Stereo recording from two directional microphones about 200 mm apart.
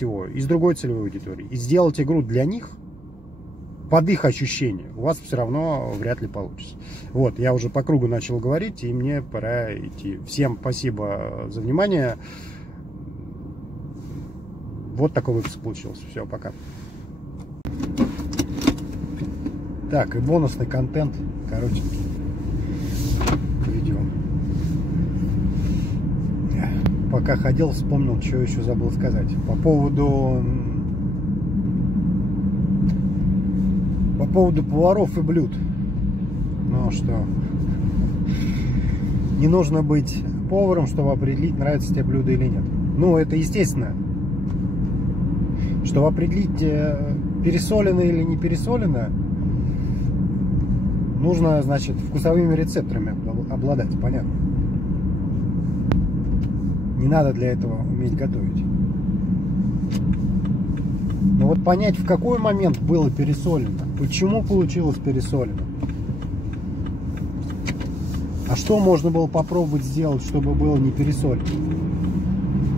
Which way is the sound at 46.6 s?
10° right (ahead or behind).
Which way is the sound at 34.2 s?
10° right (ahead or behind).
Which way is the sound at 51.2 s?
10° right (ahead or behind).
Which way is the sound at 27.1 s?
25° right (ahead or behind).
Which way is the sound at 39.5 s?
10° right (ahead or behind).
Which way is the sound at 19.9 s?
10° right (ahead or behind).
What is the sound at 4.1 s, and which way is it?
Speech, 5° left (ahead or behind).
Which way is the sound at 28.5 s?
10° right (ahead or behind).